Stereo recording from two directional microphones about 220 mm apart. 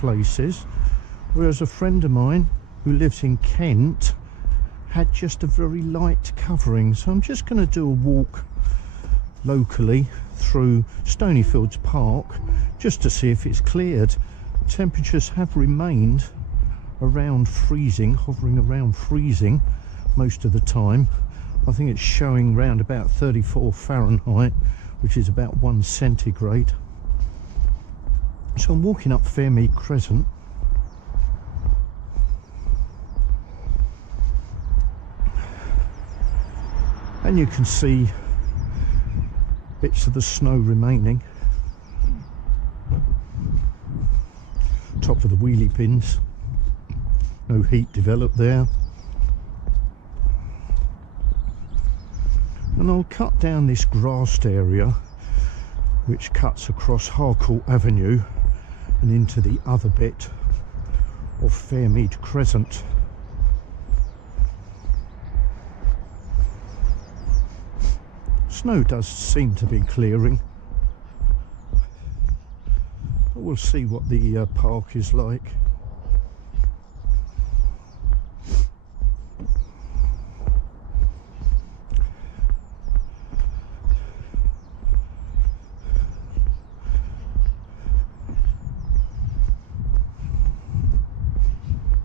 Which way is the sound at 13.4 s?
10° left (ahead or behind).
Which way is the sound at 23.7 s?
15° left (ahead or behind).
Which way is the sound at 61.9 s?
10° left (ahead or behind).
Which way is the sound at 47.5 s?
15° left (ahead or behind).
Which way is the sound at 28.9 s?
15° left (ahead or behind).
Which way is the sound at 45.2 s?
10° left (ahead or behind).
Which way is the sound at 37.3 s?
10° left (ahead or behind).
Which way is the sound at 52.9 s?
10° left (ahead or behind).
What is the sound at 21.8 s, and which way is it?
Speech, 10° left (ahead or behind).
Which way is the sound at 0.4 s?
15° left (ahead or behind).